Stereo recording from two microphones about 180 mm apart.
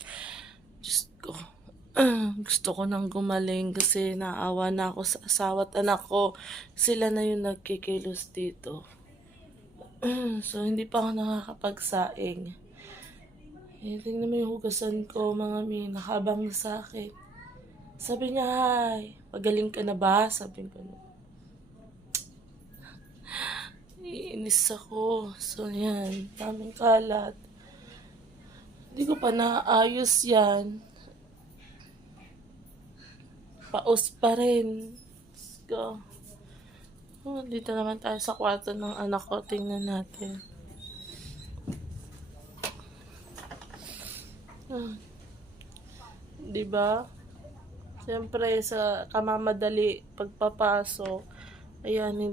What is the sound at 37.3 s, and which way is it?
A woman's voice, centre (ahead or behind).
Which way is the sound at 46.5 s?
15° right (ahead or behind).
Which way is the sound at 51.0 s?
5° right (ahead or behind).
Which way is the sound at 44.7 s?
15° right (ahead or behind).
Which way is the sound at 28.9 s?
20° right (ahead or behind).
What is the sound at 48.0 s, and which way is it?
A woman's voice, 15° right (ahead or behind).